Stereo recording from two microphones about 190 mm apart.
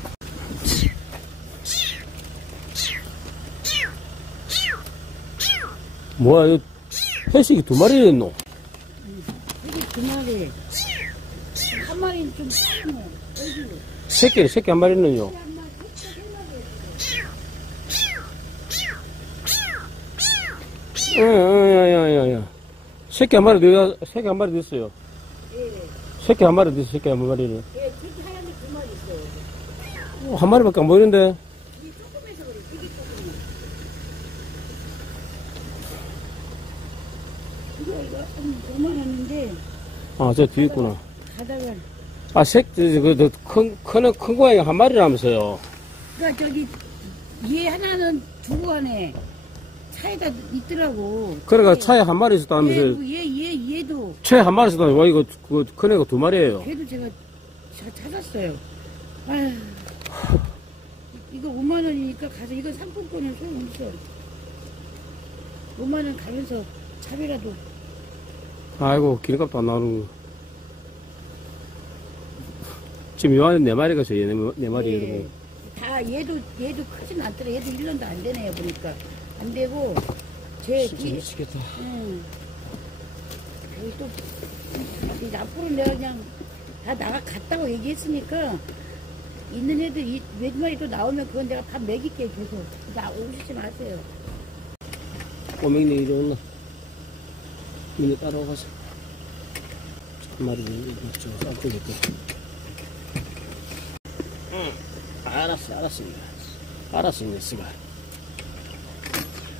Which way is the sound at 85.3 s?
40° right (ahead or behind).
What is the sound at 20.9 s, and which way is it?
Cat, centre (ahead or behind).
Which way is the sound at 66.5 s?
50° right (ahead or behind).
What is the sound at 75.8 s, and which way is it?
Speech, 40° right (ahead or behind).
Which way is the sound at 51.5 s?
15° left (ahead or behind).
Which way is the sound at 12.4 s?
10° right (ahead or behind).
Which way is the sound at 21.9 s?
10° left (ahead or behind).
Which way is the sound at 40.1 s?
25° left (ahead or behind).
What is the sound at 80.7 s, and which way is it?
Speech, 45° right (ahead or behind).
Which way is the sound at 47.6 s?
55° right (ahead or behind).